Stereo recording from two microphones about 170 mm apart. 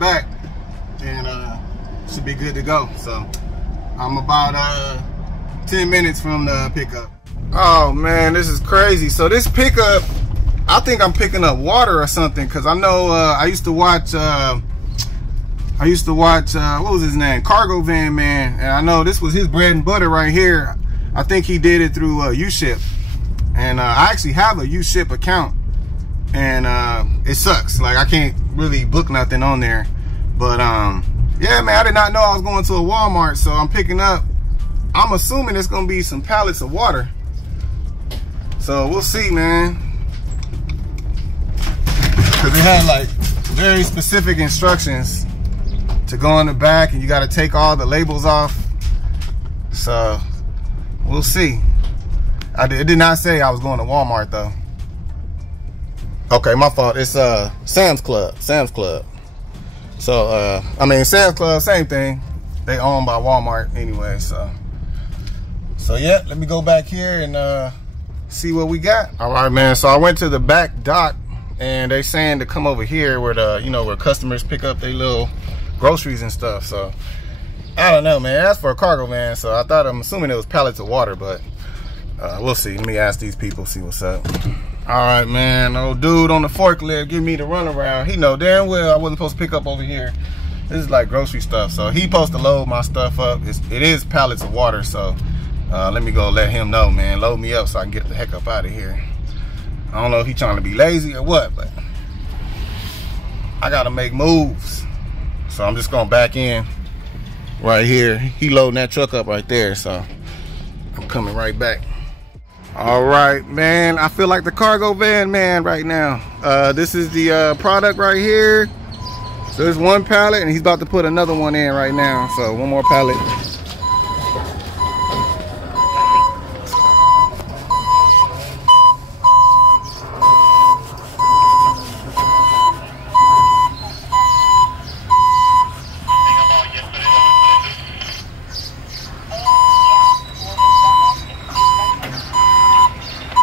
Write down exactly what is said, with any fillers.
back, and uh, should be good to go. So I'm about uh, ten minutes from the pickup. Oh man, this is crazy. So this pickup, I think I'm picking up water or something, because I know uh, I used to watch uh, I used to watch uh, what was his name, Cargo Van Man, and I know this was his bread and butter right here. I think he did it through uh, U-Ship, and uh, I actually have a U-Ship account, and uh, it sucks. Like, I can't really book nothing on there. But um, yeah, man, I did not know I was going to a Walmart, so I'm picking up. I'm assuming it's gonna be some pallets of water. So we'll see, man. Because they had like very specific instructions to go in the back, and you got to take all the labels off. So we'll see. I did, it did not say I was going to Walmart though. Okay, my fault. It's uh Sam's Club. Sam's Club. So uh I mean Sam's Club, same thing. They owned by Walmart anyway. So so yeah, let me go back here and uh see what we got. All right, man. So I went to the back dock, and they saying to come over here where the you know where customers pick up their little groceries and stuff. So I don't know, man. That's for a cargo van, so I thought I'm assuming it was pallets of water, but uh, we'll see. Let me ask these people, see what's up. All right, man. Old dude on the forklift give me the runaround. He know damn well I wasn't supposed to pick up over here. This is like grocery stuff, so he supposed to load my stuff up. It's, it is pallets of water, so uh, let me go let him know, man. Load me up so I can get the heck up out of here. I don't know if he trying to be lazy or what, but I gotta make moves. So I'm just gonna back in right here. He loading that truck up right there, so I'm coming right back. All right, man. I feel like the cargo van man right now. Uh, this is the uh, product right here. So there's one pallet, and he's about to put another one in right now. So one more pallet.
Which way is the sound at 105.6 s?
10° left (ahead or behind).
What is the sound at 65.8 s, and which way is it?
A man's voice, 30° left (ahead or behind).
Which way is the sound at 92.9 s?
25° left (ahead or behind).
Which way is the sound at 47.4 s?
15° left (ahead or behind).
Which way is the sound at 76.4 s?
15° left (ahead or behind).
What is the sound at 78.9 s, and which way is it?
Speech, 20° left (ahead or behind).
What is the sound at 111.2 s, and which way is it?
Speech, 15° left (ahead or behind).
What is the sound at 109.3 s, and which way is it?
Speech, 15° left (ahead or behind).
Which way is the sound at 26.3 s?
Centre (ahead or behind).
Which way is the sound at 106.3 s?
30° left (ahead or behind).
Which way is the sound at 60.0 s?
30° left (ahead or behind).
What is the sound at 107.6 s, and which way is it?
Speech, 30° left (ahead or behind).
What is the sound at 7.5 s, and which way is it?
Speech, 10° left (ahead or behind).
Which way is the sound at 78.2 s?
30° left (ahead or behind).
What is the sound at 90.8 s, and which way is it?
Speech, 5° left (ahead or behind).